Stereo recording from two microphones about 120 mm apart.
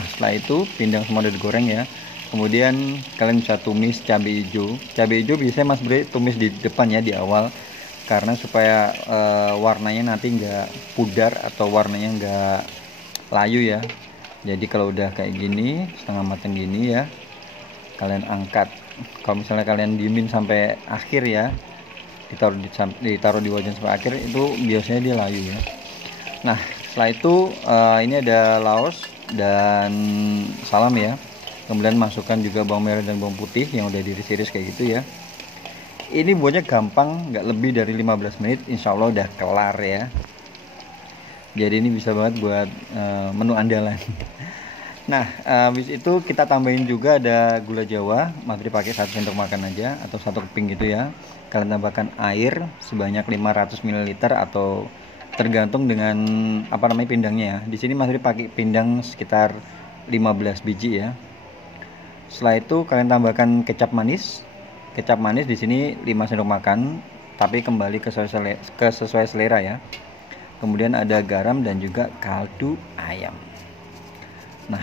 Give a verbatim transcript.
Setelah itu pindang semua udah digoreng ya. Kemudian kalian bisa tumis cabai hijau. Cabai hijau biasanya Mas Bre tumis di depan ya, di awal, karena supaya e, warnanya nanti nggak pudar atau warnanya nggak layu ya. Jadi kalau udah kayak gini, setengah matang gini ya, kalian angkat. Kalau misalnya kalian diemin sampai akhir ya, ditaruh di, ditaruh di wajan sampai akhir, itu biasanya dia layu ya. Nah setelah itu e, ini ada laos dan salam ya. Kemudian masukkan juga bawang merah dan bawang putih yang udah diiris-iris kayak gitu ya. Ini buatnya gampang, nggak lebih dari lima belas menit, insya Allah udah kelar ya. Jadi ini bisa banget buat uh, menu andalan. Nah habis itu kita tambahin juga ada gula jawa. Mas Bre pakai satu sendok makan aja atau satu keping gitu ya. Kalian tambahkan air sebanyak lima ratus mililiter atau tergantung dengan apa namanya pindangnya ya. Di sini Mas Bre pakai pindang sekitar lima belas biji ya. Setelah itu kalian tambahkan kecap manis. Kecap manis di sini lima sendok makan, tapi kembali ke sesuai, ke sesuai selera ya. Kemudian ada garam dan juga kaldu ayam. Nah,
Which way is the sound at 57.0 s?
50° left (ahead or behind).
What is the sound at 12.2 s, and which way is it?
Speech, 70° left (ahead or behind).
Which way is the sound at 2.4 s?
45° left (ahead or behind).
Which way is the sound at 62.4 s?
50° left (ahead or behind).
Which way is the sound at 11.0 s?
50° left (ahead or behind).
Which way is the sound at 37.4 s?
50° left (ahead or behind).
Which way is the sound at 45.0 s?
50° left (ahead or behind).